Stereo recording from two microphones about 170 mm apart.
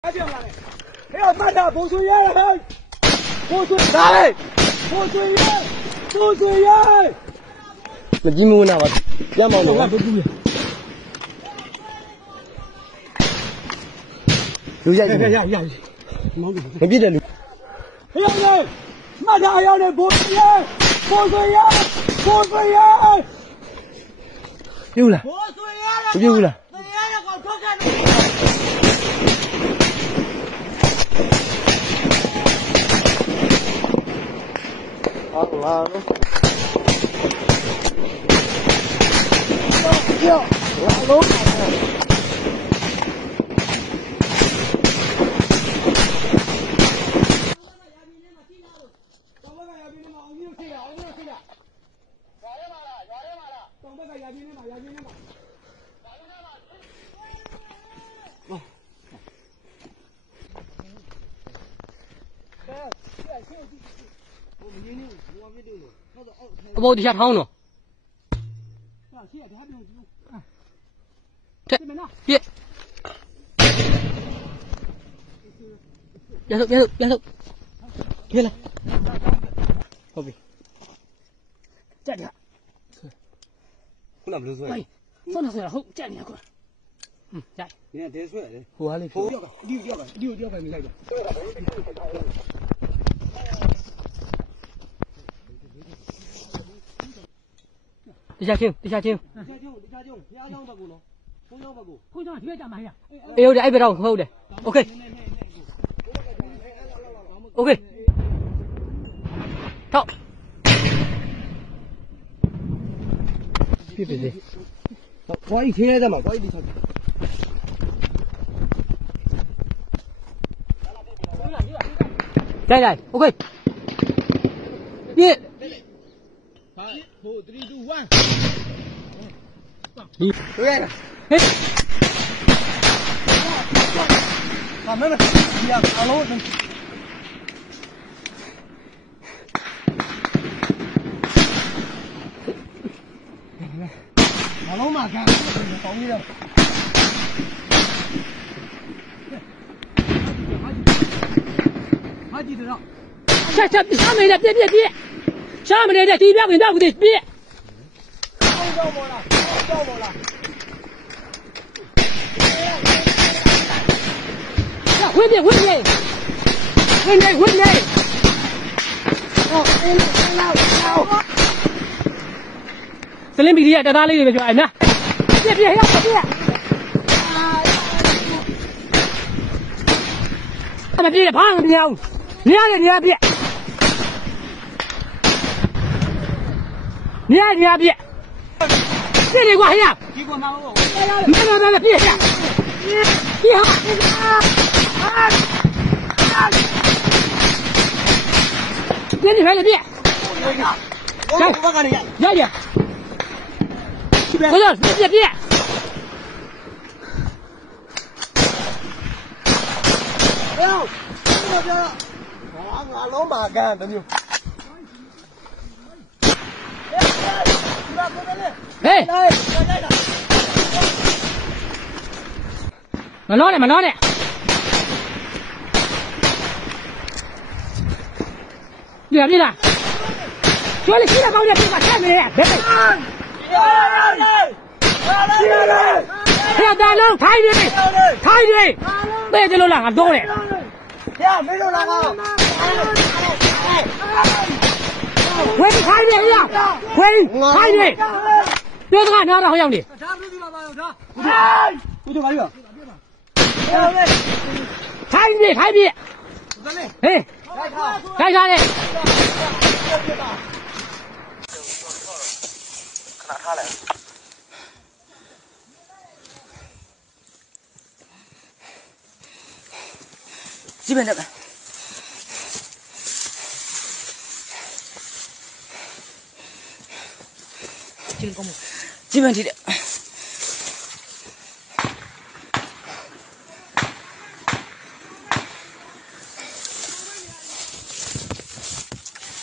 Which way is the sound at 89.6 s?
45° right (ahead or behind).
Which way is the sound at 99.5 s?
40° left (ahead or behind).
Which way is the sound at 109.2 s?
10° right (ahead or behind).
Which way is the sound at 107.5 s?
5° right (ahead or behind).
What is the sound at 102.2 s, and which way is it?
A man's voice, 5° right (ahead or behind).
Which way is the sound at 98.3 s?
Centre (ahead or behind).